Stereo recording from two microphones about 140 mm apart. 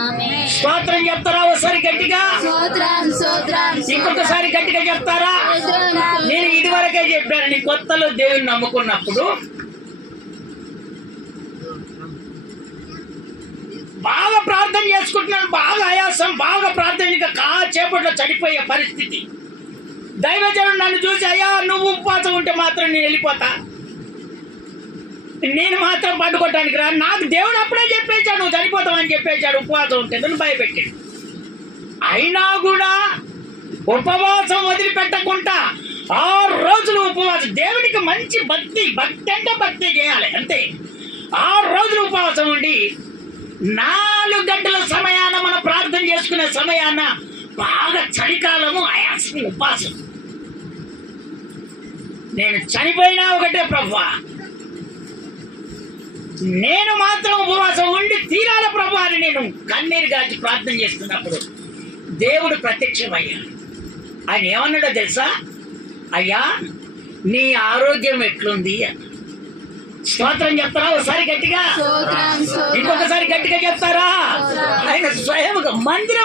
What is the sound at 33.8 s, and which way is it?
Speech, 5° right (ahead or behind).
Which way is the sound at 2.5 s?
90° right.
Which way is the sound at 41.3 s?
5° right (ahead or behind).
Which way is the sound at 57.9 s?
10° right (ahead or behind).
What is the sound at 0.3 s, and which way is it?
Music, 15° right (ahead or behind).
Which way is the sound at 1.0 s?
15° right (ahead or behind).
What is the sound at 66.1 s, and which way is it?
Speech, 10° right (ahead or behind).